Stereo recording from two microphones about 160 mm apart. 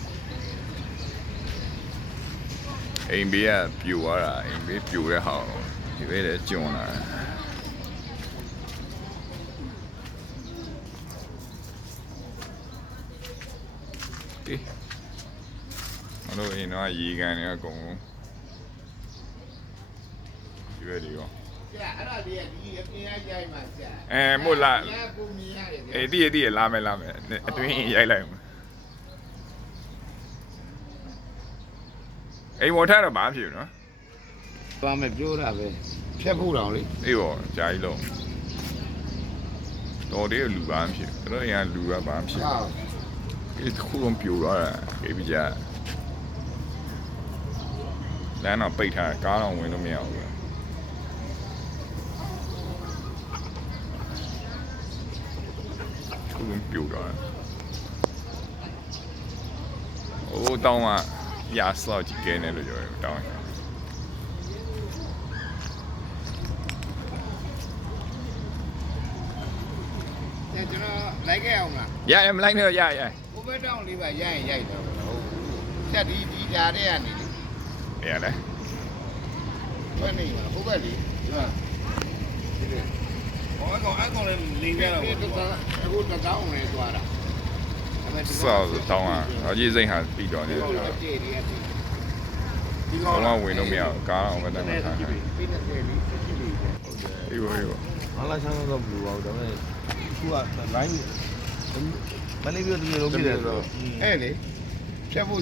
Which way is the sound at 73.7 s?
65° right (ahead or behind).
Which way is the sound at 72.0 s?
20° right (ahead or behind).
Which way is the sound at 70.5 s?
55° right (ahead or behind).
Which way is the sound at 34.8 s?
50° right (ahead or behind).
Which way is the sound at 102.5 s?
Centre (ahead or behind).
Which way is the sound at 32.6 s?
5° right (ahead or behind).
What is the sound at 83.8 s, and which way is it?
Speech, 55° right (ahead or behind).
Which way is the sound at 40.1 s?
Centre (ahead or behind).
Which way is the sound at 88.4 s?
5° right (ahead or behind).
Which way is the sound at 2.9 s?
Centre (ahead or behind).